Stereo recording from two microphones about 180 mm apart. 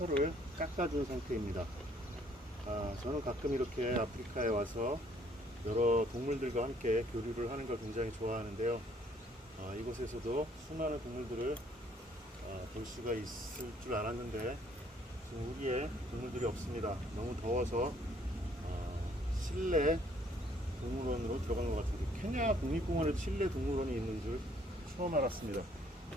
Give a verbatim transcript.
털을 깎아준 상태입니다. 아, 저는 가끔 이렇게 아프리카에 와서 여러 동물들과 함께 교류를 하는 걸 굉장히 좋아하는데요. 아, 이곳에서도 수많은 동물들을 아, 볼 수가 있을 줄 알았는데 지금 우리의 동물들이 없습니다. 너무 더워서 아, 실내 동물원으로 들어간 것 같은데 케냐 국립공원에 실내 동물원이 있는 줄 처음 알았습니다.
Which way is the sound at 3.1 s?
40° right (ahead or behind).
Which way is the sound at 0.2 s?
45° right (ahead or behind).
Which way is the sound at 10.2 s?
50° right (ahead or behind).